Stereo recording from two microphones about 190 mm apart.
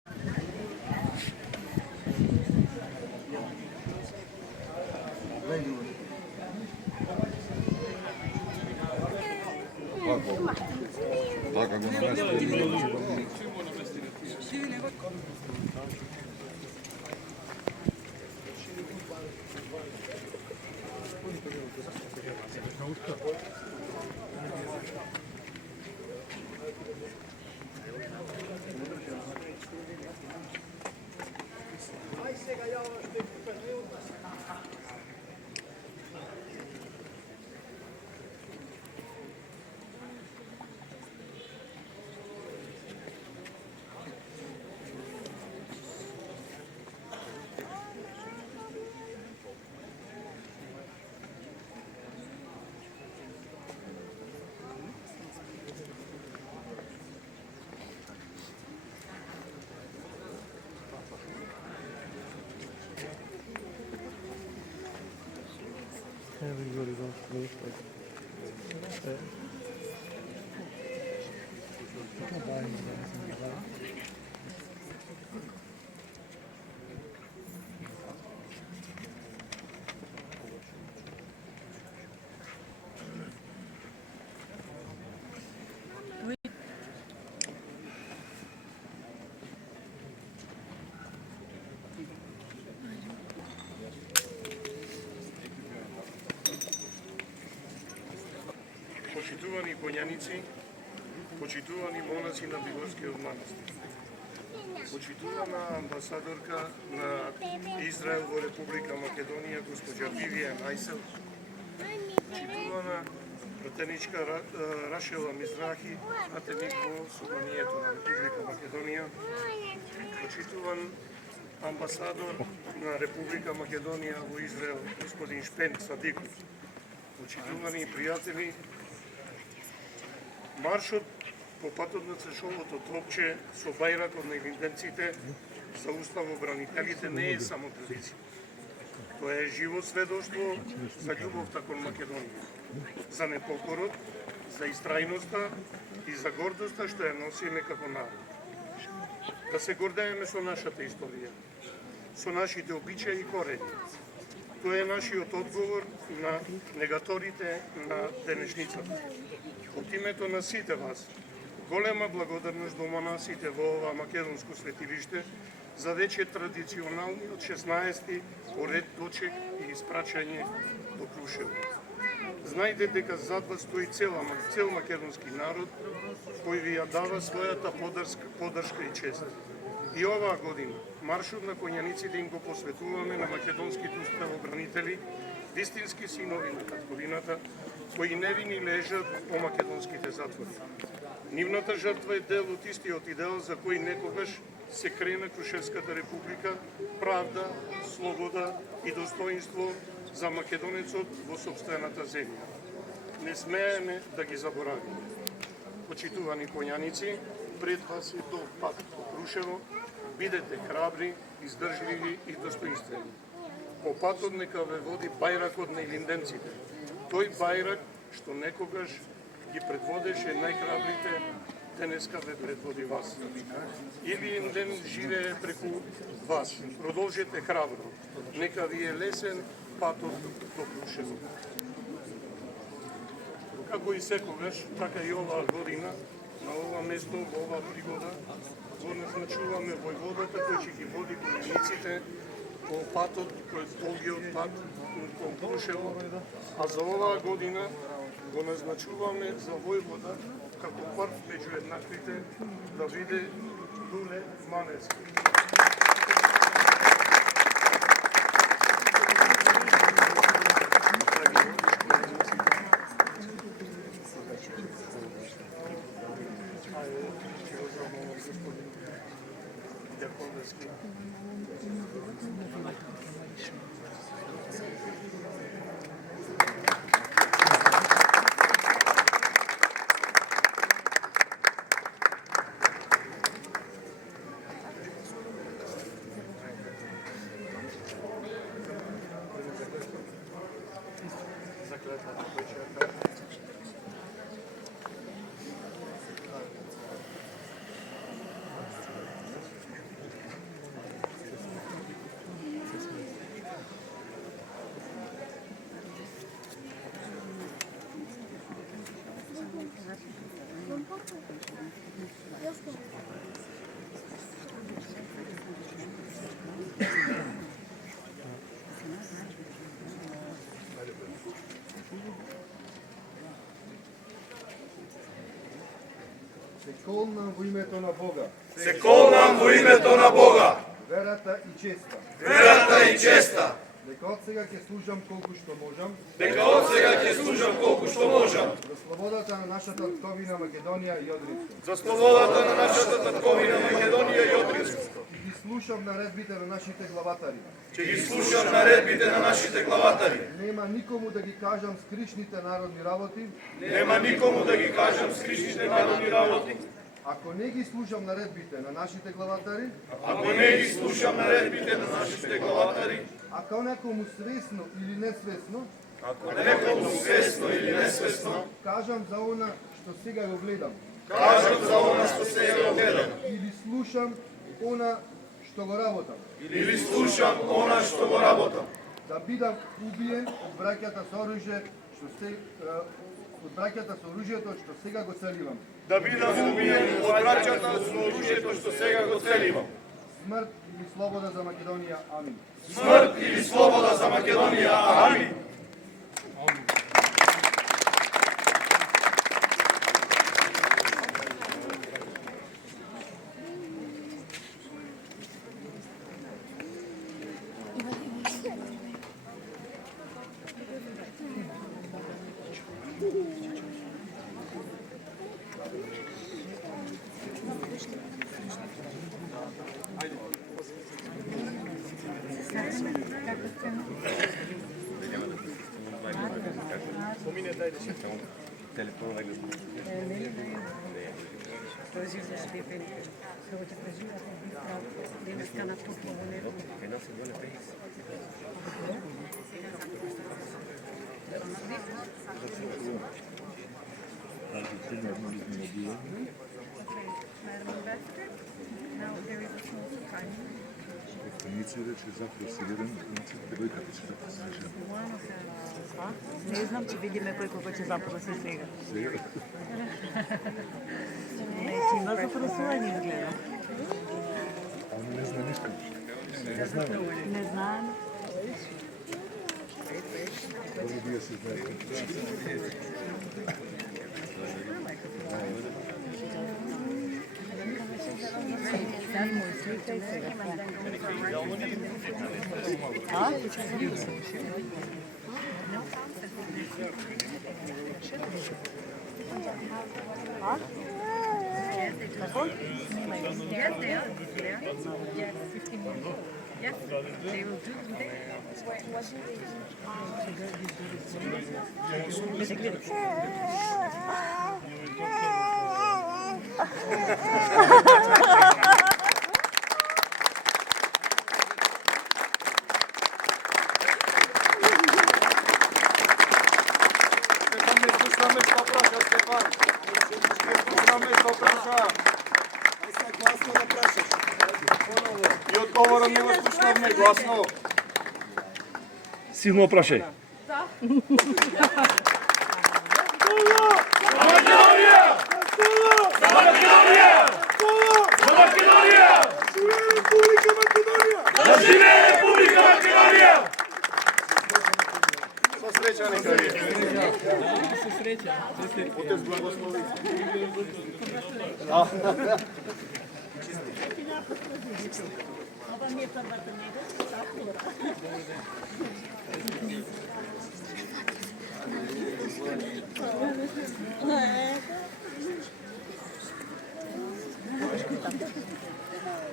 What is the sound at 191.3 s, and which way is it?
Speech, centre (ahead or behind).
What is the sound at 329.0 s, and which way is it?
Battle cry, 5° right (ahead or behind).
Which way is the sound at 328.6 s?
10° right (ahead or behind).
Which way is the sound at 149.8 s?
5° left (ahead or behind).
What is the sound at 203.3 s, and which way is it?
Speech, centre (ahead or behind).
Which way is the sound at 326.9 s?
15° right (ahead or behind).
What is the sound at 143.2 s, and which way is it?
Speech, centre (ahead or behind).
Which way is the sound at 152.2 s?
Centre (ahead or behind).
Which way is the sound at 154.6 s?
Centre (ahead or behind).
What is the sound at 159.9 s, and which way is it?
Speech, 5° left (ahead or behind).